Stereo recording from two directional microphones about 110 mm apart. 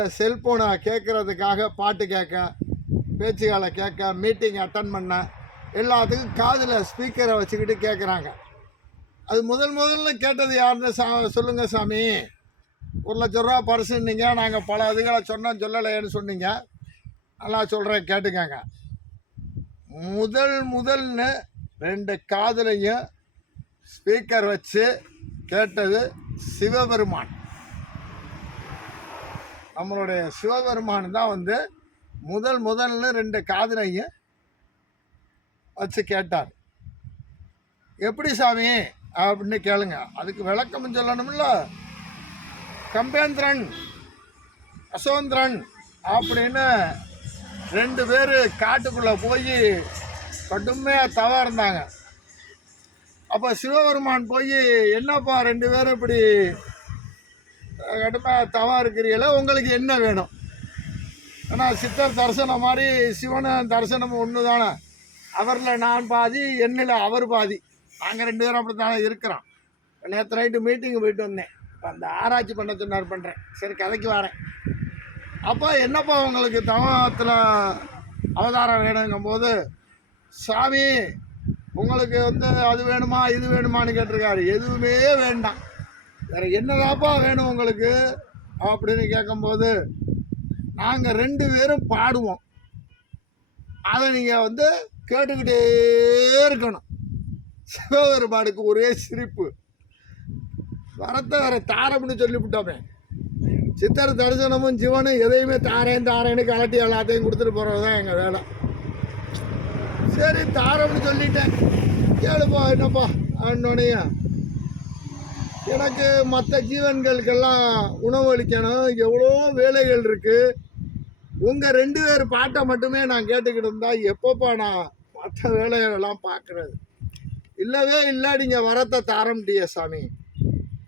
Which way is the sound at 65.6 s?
25° right (ahead or behind).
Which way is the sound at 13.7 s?
30° right (ahead or behind).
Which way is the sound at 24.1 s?
25° right (ahead or behind).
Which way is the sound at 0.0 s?
35° right (ahead or behind).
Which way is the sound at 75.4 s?
30° right (ahead or behind).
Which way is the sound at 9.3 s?
35° right (ahead or behind).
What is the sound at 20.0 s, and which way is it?
A man's voice, 20° right (ahead or behind).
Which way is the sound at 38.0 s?
20° right (ahead or behind).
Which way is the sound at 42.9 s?
20° right (ahead or behind).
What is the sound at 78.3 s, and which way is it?
A man's voice, 30° right (ahead or behind).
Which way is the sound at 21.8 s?
20° right (ahead or behind).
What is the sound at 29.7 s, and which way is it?
Speech, 20° right (ahead or behind).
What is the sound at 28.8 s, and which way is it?
Vehicle, 15° left (ahead or behind).